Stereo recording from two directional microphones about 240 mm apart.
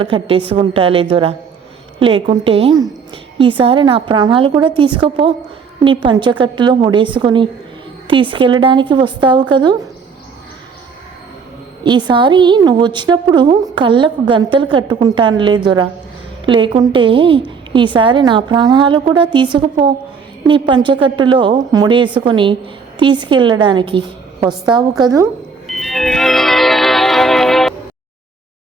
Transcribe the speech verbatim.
కట్టేసుకుంటాలే దొరా, లేకుంటే ఈసారి నా ప్రాణాలు కూడా తీసుకోపో, నీ పంచకట్టులో ముడేసుకొని తీసుకెళ్ళడానికి వస్తావు కదూ. ఈసారి నువ్వు వచ్చినప్పుడు కళ్ళకు గంతలు కట్టుకుంటాను లేదురా, లేకుంటే ఈసారి నా ప్రాణాలు కూడా తీసుకుపో, నీ పంచకట్టులో ముడేసుకొని తీసుకెళ్ళడానికి వస్తావు కదూ.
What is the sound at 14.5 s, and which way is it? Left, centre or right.
A woman's voice, centre.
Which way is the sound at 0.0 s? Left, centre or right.
Right.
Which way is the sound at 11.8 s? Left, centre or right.
Centre.